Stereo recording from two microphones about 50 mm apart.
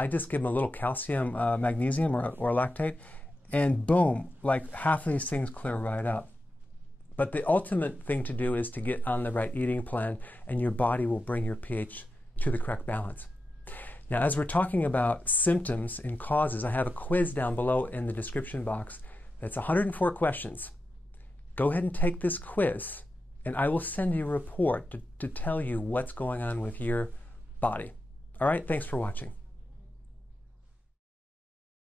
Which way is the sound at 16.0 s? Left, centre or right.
Left.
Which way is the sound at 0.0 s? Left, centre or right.
Left.